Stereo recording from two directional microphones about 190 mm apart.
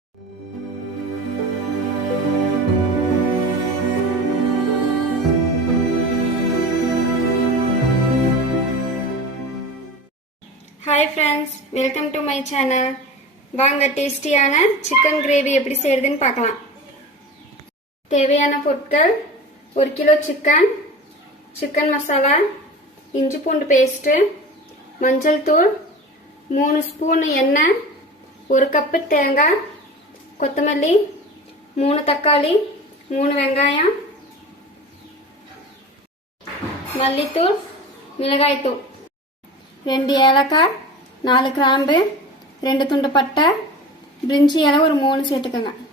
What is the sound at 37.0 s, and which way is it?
A woman's voice, 30° left (ahead or behind).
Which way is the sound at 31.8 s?
30° left (ahead or behind).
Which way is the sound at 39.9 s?
20° left (ahead or behind).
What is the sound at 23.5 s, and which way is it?
A woman's voice, 40° left (ahead or behind).